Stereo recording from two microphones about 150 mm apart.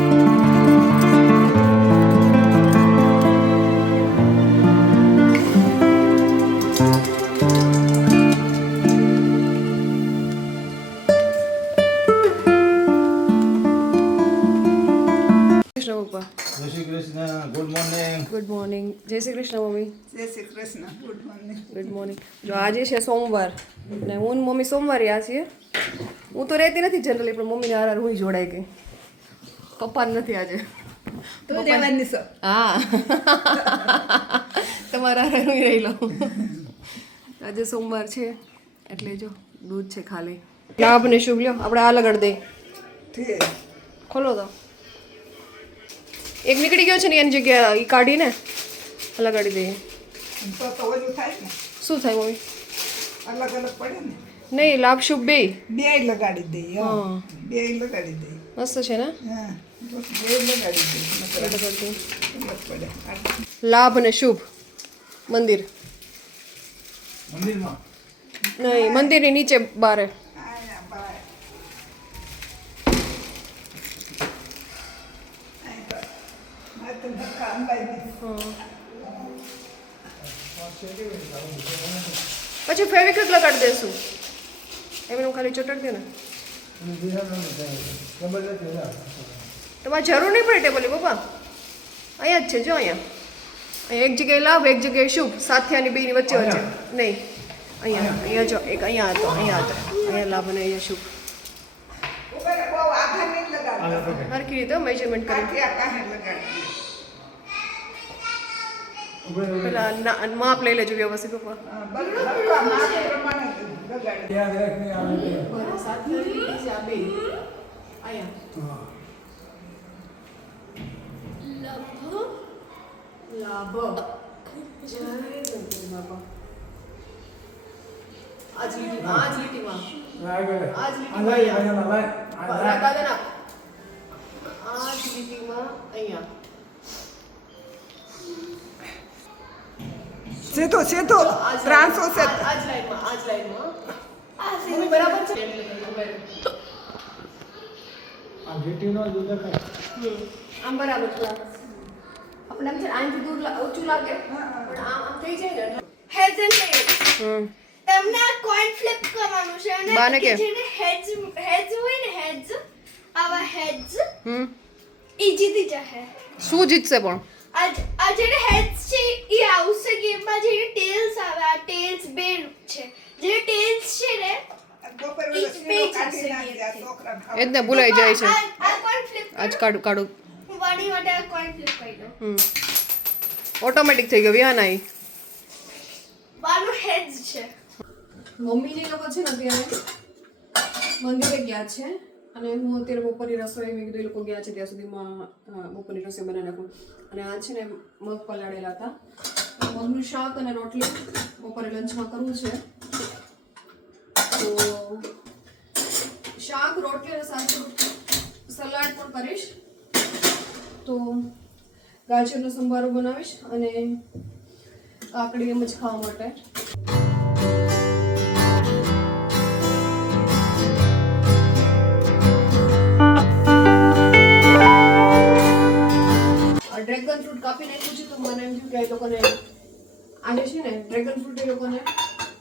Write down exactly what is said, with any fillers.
Good morning. જય Shri Krishna mummy. જય Shri Krishna. Good morning. Good morning. જો આજે છે સોમવાર ને હું મમ્મી સોમવારે આ છીએ. હું તો રહેતી નથી જનરલી, પણ મમ્મીને હારે હું જોડાઈ ગઈ. પપ્પાને નથી આજે. હા, તમારા હારે હું રહી લઉં. આજે સોમવાર છે એટલે જો દૂધ છે ખાલી. લાભને શુભ લ્યો, આપણે આ લગાડી દઈએ. ખોલો તો. એક નીકળી ગયો છે ને એની જગ્યા એ કાઢીને લગાડી દઈએ. શું થાય મમ્મી? અલગ અલગ પડે ને? નહીં, લાભ શુભ બે બે લગાડી દઈએ. હા, બે લગાડી દઈએ. મસ્ત છે ને? હા, બે લગાડી દઈએ. લાભ અને શુભ મંદિર મંદિરમાં નહીં, મંદિરની નીચે બારે. પછી ફેવિક્વિક લગાડી દેશું. એમને ખાલી ચોટાડી દે ને. તમારે જરૂર નહીં પડે ટેબલ. પપ્પા અહીંયા જ છે. જો અહીંયા અહીંયા એક જગ્યાએ લાભ, એક જગ્યાએ શુભ. સાથિયાની બેની વચ્ચે વચ્ચે નહીં. અહીંયા અહીંયા જો એક અહીંયા હતો, અહીંયા હતો. અહીંયા લાભ અને અહીંયા શુભ. હરખી રીતે મેજરમેન્ટ કરી પેલા માપ લઈ લેજો વ્યવસ્થિત. પપ્પા લાભ આજ લીટીમાં આજ લીટીમાં આજ લીટીમાં આજ લીટીમાં અહીંયા સીધો સીધો ત્રણસો છે. આજ લાઈનમાં આજ લાઈનમાં આ સીધી બરાબર છે. આ લીટીનો જ દેખાય. હમ આમ બરાબર છે. આપણે આમ છે આંથી દૂર ઊંચું લાગે પણ આમ આમ થઈ જાય ને. Heads and tales. હમ તમને કોઈન ફ્લિપ કરવાનું છે અને જેને હેડ્સ હેડ્સ હોય ને હેડ્સ આવા હેડ્સ હમ ઈ જીતી જશે. શું જીતશે પણ? આજ આ જેને હેડ્સ છે ઈ આવશે ગેમમાં. જેને ટેલ્સ આવે આ ટેલ્સ બે છે. જે ટેલ્સ છે ને ઈ બે જીતશે. એટલે ભૂલાઈ જાય છે. આ કોઈન ફ્લિપ આજ કાઢો કાઢો વાડી માટે આ કોઈન ફ્લિપ કરી દો. હમ ઓટોમેટિક થઈ ગયો. વિહાન આઈ બાનો હેડ્સ છે. મમ્મી જે લોકો છે ને અત્યારે મંદિરે ગયા છે અને હું અત્યારે બપોરની રસોઈ મેં કીધું એ લોકો ગયા છે ત્યાં સુધીમાં બપોરની રસોઈ બનાવી નાખું. અને આ છે ને મગ પલાળેલા હતા. મગનું શાક અને રોટલી બપોરે લંચમાં કરવું છે. તો શાક રોટલી અને સાથે સલાડ પણ કરીશ. તો ગાજરનો સંભારો બનાવીશ અને કાકડી એમ જ ખાવા માટે. ડ્રેગન ફ્રૂટ કાપી નાખ્યું છે તો મને એમ થયું કે એ લોકોને આજે છે ને ડ્રેગન ફ્રૂટ એ લોકોને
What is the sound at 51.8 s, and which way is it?
Speech, 35° right (ahead or behind).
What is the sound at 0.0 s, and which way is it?
Music, centre (ahead or behind).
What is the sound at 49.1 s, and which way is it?
A woman's voice, 5° right (ahead or behind).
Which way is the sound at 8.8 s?
Centre (ahead or behind).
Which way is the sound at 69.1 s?
20° right (ahead or behind).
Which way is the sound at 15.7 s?
10° right (ahead or behind).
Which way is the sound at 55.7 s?
80° right.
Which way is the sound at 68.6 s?
35° right (ahead or behind).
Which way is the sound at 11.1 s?
Centre (ahead or behind).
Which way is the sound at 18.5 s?
15° right (ahead or behind).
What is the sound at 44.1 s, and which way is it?
Speech, 15° right (ahead or behind).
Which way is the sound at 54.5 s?
10° right (ahead or behind).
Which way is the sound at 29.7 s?
35° right (ahead or behind).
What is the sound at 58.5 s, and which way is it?
A woman's voice, centre (ahead or behind).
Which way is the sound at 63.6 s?
25° right (ahead or behind).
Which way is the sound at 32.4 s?
40° right (ahead or behind).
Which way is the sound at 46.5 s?
5° left (ahead or behind).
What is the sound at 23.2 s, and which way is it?
A woman's voice, 30° right (ahead or behind).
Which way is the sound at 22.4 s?
15° right (ahead or behind).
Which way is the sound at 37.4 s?
15° right (ahead or behind).